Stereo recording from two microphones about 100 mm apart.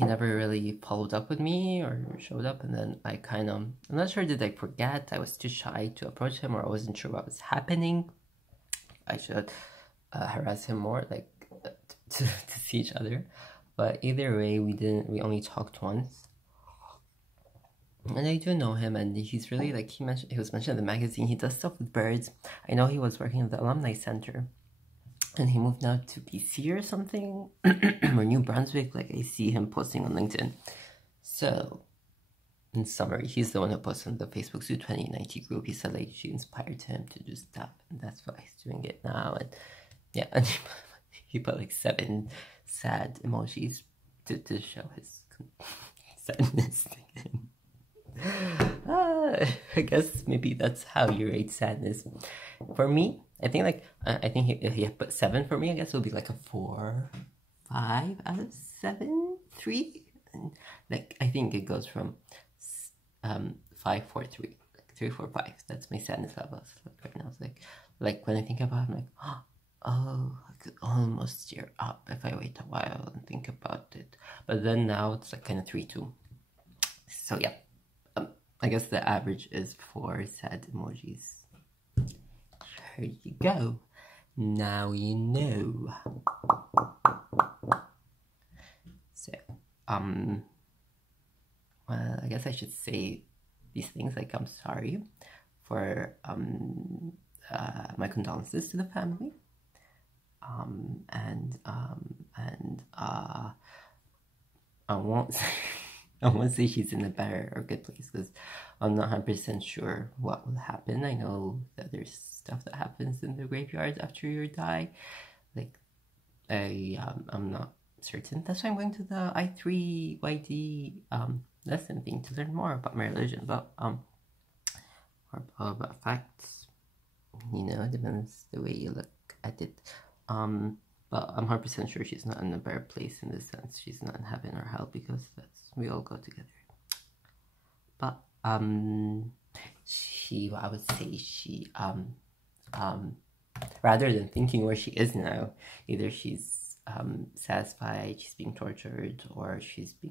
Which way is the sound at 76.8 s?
10° right (ahead or behind).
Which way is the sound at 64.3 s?
10° right (ahead or behind).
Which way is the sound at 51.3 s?
20° right (ahead or behind).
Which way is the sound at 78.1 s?
10° right (ahead or behind).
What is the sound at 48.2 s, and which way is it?
Gasp, 25° right (ahead or behind).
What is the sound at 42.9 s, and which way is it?
Speech, centre (ahead or behind).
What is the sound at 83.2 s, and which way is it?
Speech, 15° left (ahead or behind).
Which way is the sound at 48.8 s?
20° right (ahead or behind).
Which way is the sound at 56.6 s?
90° right.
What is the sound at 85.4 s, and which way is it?
Speech, 25° right (ahead or behind).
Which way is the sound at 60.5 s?
20° right (ahead or behind).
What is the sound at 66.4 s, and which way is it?
Speech, 10° right (ahead or behind).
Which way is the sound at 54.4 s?
15° right (ahead or behind).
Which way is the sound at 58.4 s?
15° right (ahead or behind).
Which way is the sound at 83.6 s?
10° right (ahead or behind).